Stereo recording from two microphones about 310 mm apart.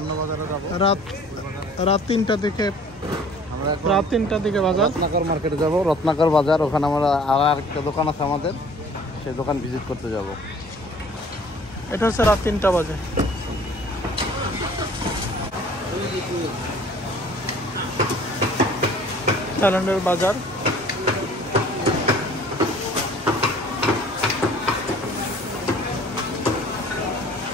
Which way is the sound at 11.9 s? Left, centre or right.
Centre.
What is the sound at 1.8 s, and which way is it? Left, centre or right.
Speech, centre.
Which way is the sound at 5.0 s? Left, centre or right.
Right.